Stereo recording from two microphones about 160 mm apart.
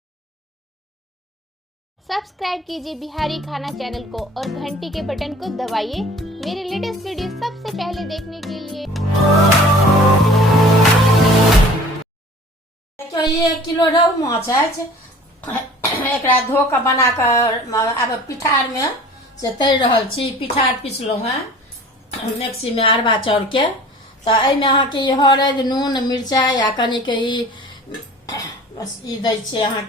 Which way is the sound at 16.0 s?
10° left (ahead or behind).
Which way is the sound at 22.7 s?
35° left (ahead or behind).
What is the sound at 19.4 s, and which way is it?
A woman's voice, 30° left (ahead or behind).